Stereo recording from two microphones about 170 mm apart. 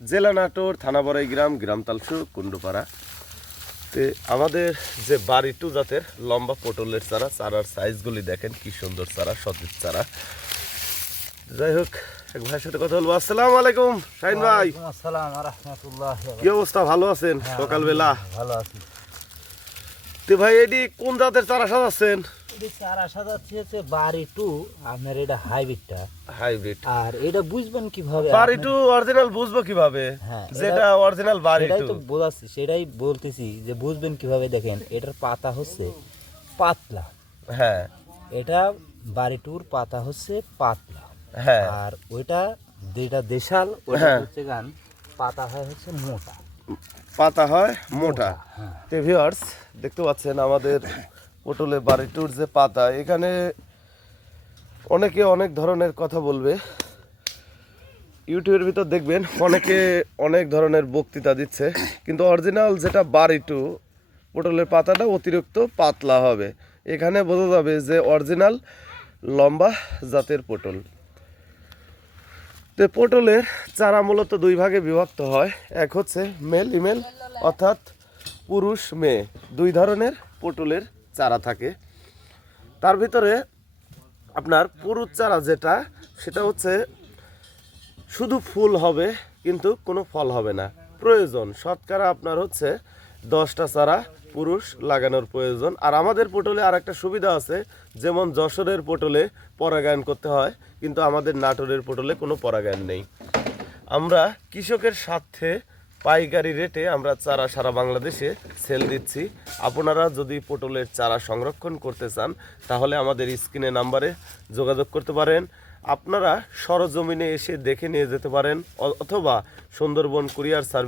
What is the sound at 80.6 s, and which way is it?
Speech, 10° left (ahead or behind).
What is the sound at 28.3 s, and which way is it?
Speech, 10° left (ahead or behind).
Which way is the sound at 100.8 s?
20° left (ahead or behind).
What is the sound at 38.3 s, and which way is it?
Speech, 30° left (ahead or behind).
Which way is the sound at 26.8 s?
40° left (ahead or behind).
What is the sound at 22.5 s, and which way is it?
Speech, 45° left (ahead or behind).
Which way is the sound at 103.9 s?
5° left (ahead or behind).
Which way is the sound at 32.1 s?
30° left (ahead or behind).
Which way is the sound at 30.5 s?
10° left (ahead or behind).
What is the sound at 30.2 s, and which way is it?
Speech, 25° left (ahead or behind).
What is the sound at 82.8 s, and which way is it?
Speech, 15° left (ahead or behind).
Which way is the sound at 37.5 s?
10° left (ahead or behind).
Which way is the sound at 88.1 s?
15° left (ahead or behind).